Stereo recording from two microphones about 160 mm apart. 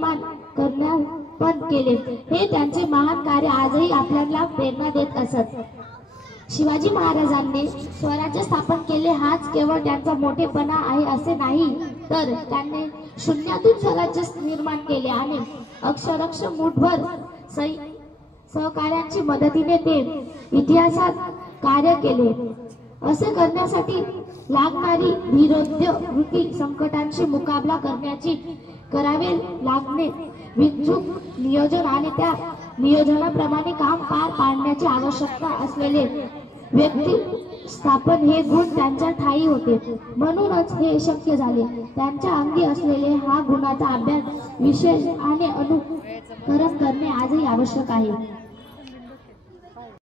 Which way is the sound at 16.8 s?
20° left (ahead or behind).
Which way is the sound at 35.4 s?
15° left (ahead or behind).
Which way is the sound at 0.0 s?
20° left (ahead or behind).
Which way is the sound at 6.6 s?
35° left (ahead or behind).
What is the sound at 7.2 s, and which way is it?
A woman's voice, 20° left (ahead or behind).